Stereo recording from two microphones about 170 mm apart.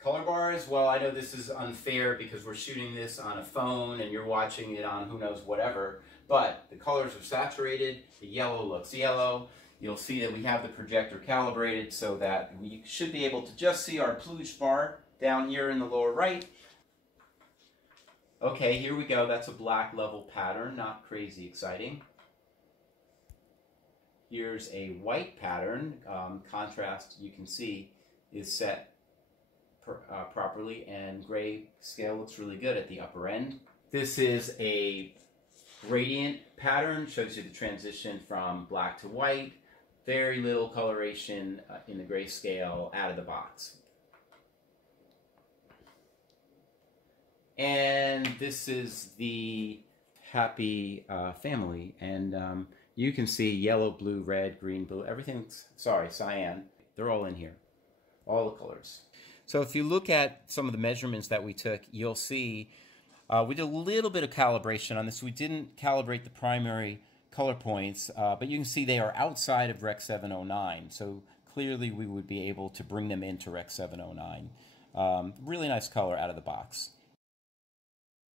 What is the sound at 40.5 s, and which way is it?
Speech, 55° left (ahead or behind).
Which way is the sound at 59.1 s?
35° left (ahead or behind).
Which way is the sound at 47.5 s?
60° left (ahead or behind).